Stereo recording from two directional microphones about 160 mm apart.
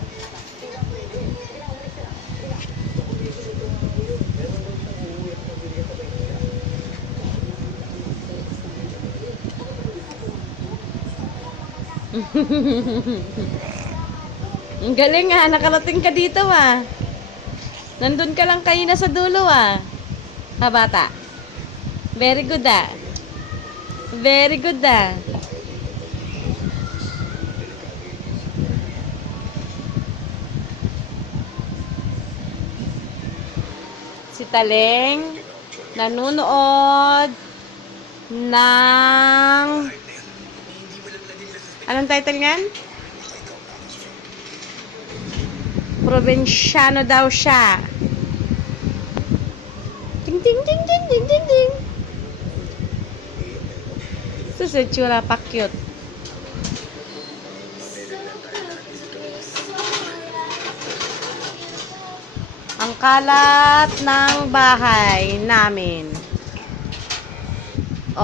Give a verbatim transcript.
Ang galing nga, nakarating ka dito ah. Nandun ka lang kayo na sa dulo ah. Ha, bata? Very good ah. Very good ah. Si Taleng nanonood ng... Anong title niyan? Probinsyano daw siya. Ding ding ding ding ding ding ding. Susetsura pa cute. Ang kalat ng bahay namin.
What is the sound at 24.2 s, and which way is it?
Speech, 30° left (ahead or behind).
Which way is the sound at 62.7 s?
10° left (ahead or behind).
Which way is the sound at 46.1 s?
10° left (ahead or behind).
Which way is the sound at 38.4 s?
30° left (ahead or behind).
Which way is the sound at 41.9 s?
Centre (ahead or behind).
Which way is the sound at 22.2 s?
30° left (ahead or behind).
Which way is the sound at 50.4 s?
25° left (ahead or behind).